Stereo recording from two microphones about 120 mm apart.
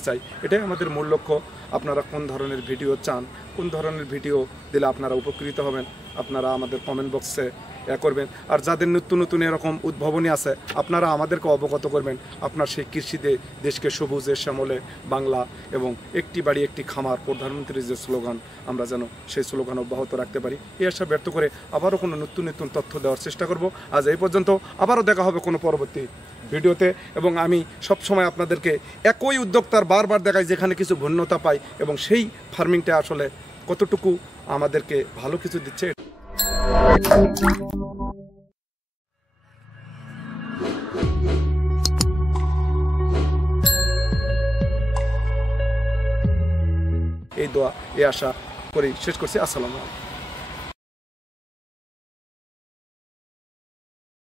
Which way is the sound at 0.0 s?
Centre (ahead or behind).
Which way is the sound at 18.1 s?
Centre (ahead or behind).